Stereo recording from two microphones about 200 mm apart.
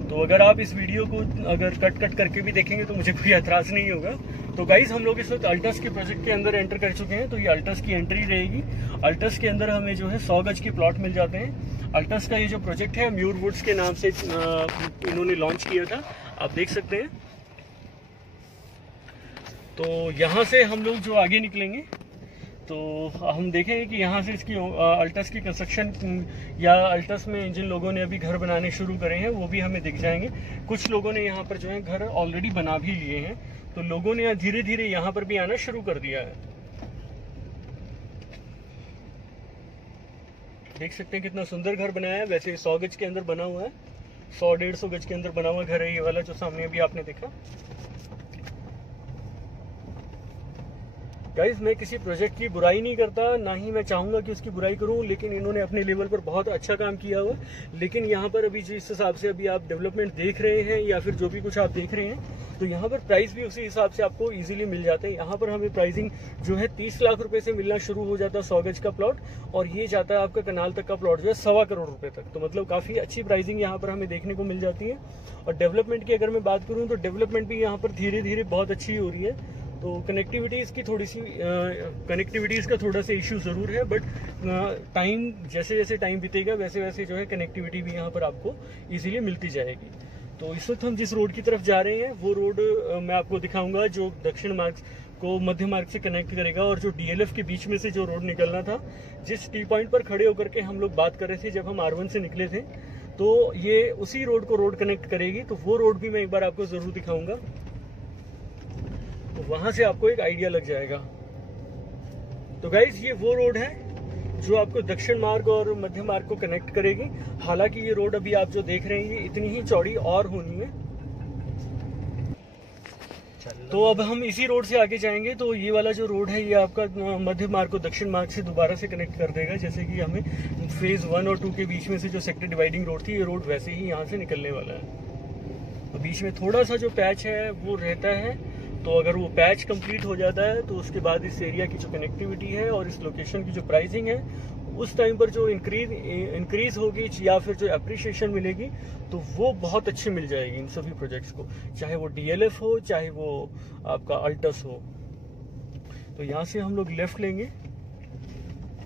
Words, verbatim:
तो अगर आप इस वीडियो को अगर कट कट करके भी देखेंगे तो मुझे कोई एतराज नहीं होगा। तो गाइज हम लोग इस वक्त अल्टस के प्रोजेक्ट के अंदर एंटर कर चुके हैं। तो ये अल्टस की एंट्री रहेगी। अल्टस के अंदर हमें जो है सौ गज के प्लॉट मिल जाते हैं। अल्टस का ये जो प्रोजेक्ट है म्यूर वुड्स के नाम से इन्होंने लॉन्च किया था, आप देख सकते हैं। तो यहाँ से हम लोग जो आगे निकलेंगे तो हम देखेंगे कि यहाँ से इसकी अल्टस की कंस्ट्रक्शन या अल्टस में जिन लोगों ने अभी घर बनाने शुरू करे हैं वो भी हमें दिख जाएंगे। कुछ लोगों ने यहाँ पर जो है घर ऑलरेडी बना भी लिए हैं, तो लोगों ने धीरे धीरे यहाँ पर भी आना शुरू कर दिया है। देख सकते हैं कितना सुंदर घर बनाया है। वैसे सौ गज के अंदर बना हुआ है, सौ डेढ़ सौ गज के अंदर बना हुआ घर है ये वाला जो सामने अभी आपने देखा। गाइस मैं किसी प्रोजेक्ट की बुराई नहीं करता, ना ही मैं चाहूँगा कि उसकी बुराई करूँ, लेकिन इन्होंने अपने लेवल पर बहुत अच्छा काम किया हुआ। लेकिन यहाँ पर अभी जिस हिसाब से अभी आप डेवलपमेंट देख रहे हैं या फिर जो भी कुछ आप देख रहे हैं, तो यहाँ पर प्राइस भी उसी हिसाब से आपको इजीली मिल जाते हैं। यहाँ पर हमें प्राइसिंग जो है तीस लाख रुपए से मिलना शुरू हो जाता है सौ गज का प्लॉट, और ये जाता है आपका कनाल तक का प्लॉट जो है सवा करोड़ रुपए तक। तो मतलब काफ़ी अच्छी प्राइसिंग यहाँ पर हमें देखने को मिल जाती है। और डेवलपमेंट की अगर मैं बात करूँ तो डेवलपमेंट भी यहाँ पर धीरे धीरे बहुत अच्छी हो रही है। तो कनेक्टिविटीज़ की थोड़ी सी कनेक्टिविटीज़ का थोड़ा सा इशू ज़रूर है, बट टाइम जैसे जैसे टाइम बीतेगा वैसे वैसे जो है कनेक्टिविटी भी यहाँ पर आपको इजीली मिलती जाएगी। तो इस वक्त हम जिस रोड की तरफ जा रहे हैं वो रोड मैं आपको दिखाऊंगा जो दक्षिण मार्ग को मध्य मार्ग से कनेक्ट करेगा, और जो डीएलएफ के बीच में से जो रोड निकलना था, जिस टी पॉइंट पर खड़े होकर के हम लोग बात कर रहे थे जब हम आर वन से निकले थे, तो ये उसी रोड को रोड कनेक्ट करेगी। तो वो रोड भी मैं एक बार आपको ज़रूर दिखाऊंगा, तो वहां से आपको एक आइडिया लग जाएगा। तो गाइज ये वो रोड है जो आपको दक्षिण मार्ग और मध्य मार्ग को कनेक्ट करेगी। हालांकि ये रोड अभी आप जो देख रहे हैं ये इतनी ही चौड़ी और होनी है। तो अब हम इसी रोड से आगे जाएंगे। तो ये वाला जो रोड है ये आपका मध्य मार्ग को दक्षिण मार्ग से दोबारा से कनेक्ट कर देगा। जैसे कि हमें फेज वन और टू के बीच में से जो सेक्टर डिवाइडिंग रोड थी, ये रोड वैसे ही यहाँ से निकलने वाला है। तो बीच में थोड़ा सा जो पैच है वो रहता है, तो अगर वो पैच कंप्लीट हो जाता है तो उसके बाद इस एरिया की जो कनेक्टिविटी है और इस लोकेशन की जो प्राइसिंग है उस टाइम पर जो इंक्रीज इंक्रीज होगी या फिर जो अप्रिशिएशन मिलेगी तो वो बहुत अच्छी मिल जाएगी इन सभी प्रोजेक्ट्स को, चाहे वो डीएलएफ हो चाहे वो आपका अल्टस हो। तो यहाँ से हम लोग लेफ्ट लेंगे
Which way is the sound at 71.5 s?
25° left (ahead or behind).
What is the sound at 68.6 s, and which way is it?
Speech, 20° left (ahead or behind).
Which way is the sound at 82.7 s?
20° right (ahead or behind).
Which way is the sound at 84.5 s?
25° right (ahead or behind).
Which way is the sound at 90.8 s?
30° right (ahead or behind).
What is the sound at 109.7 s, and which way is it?
A man's voice, 10° left (ahead or behind).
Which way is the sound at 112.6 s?
10° left (ahead or behind).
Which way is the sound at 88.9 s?
25° right (ahead or behind).